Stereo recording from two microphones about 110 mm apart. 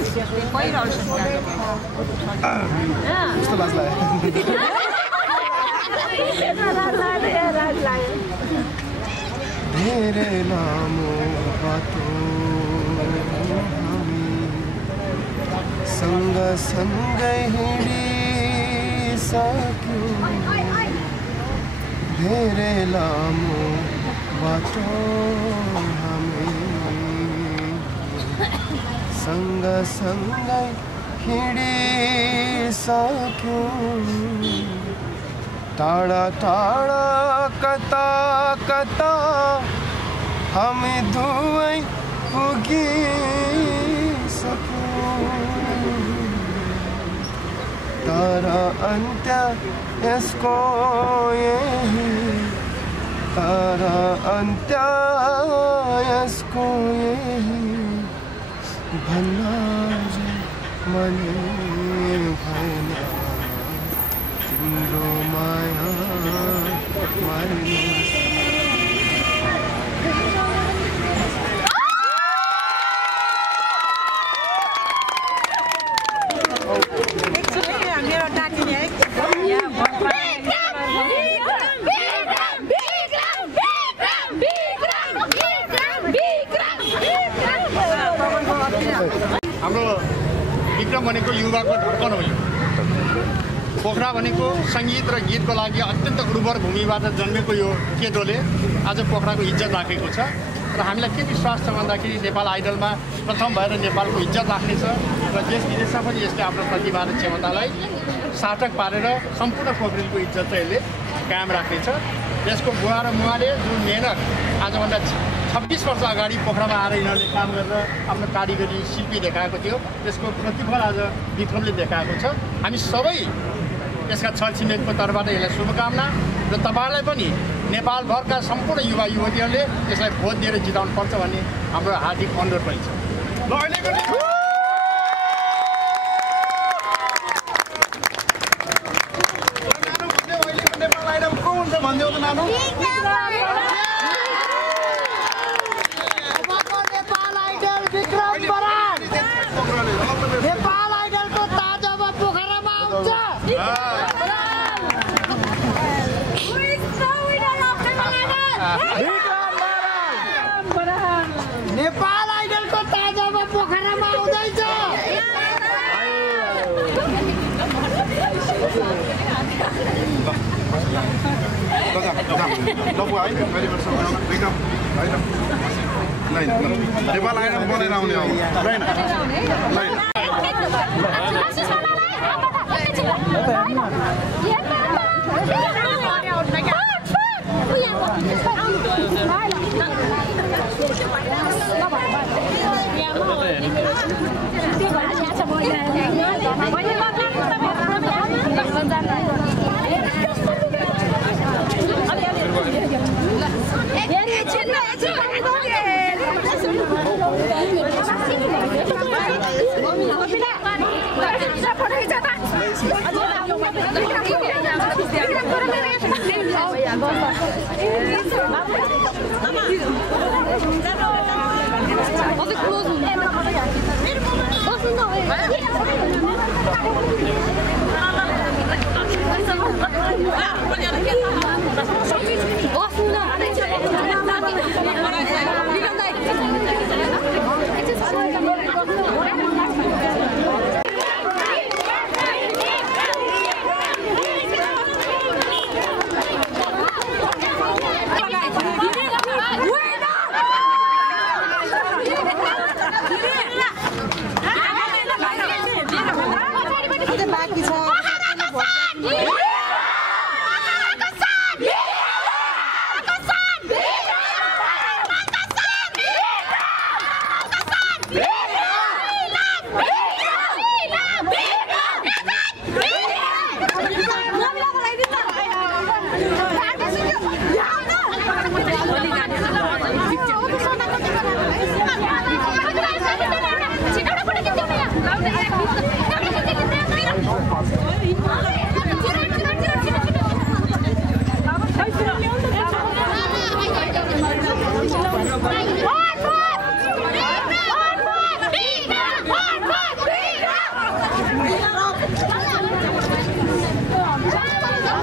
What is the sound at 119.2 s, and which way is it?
Speech, 5° right (ahead or behind).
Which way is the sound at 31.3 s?
5° left (ahead or behind).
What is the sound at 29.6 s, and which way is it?
Music, 10° left (ahead or behind).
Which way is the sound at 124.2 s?
10° right (ahead or behind).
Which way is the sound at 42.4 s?
10° left (ahead or behind).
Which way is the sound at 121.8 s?
10° right (ahead or behind).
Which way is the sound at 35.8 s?
5° left (ahead or behind).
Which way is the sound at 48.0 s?
10° left (ahead or behind).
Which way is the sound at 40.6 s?
5° left (ahead or behind).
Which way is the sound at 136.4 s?
25° right (ahead or behind).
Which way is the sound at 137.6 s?
30° right (ahead or behind).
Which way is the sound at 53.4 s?
10° left (ahead or behind).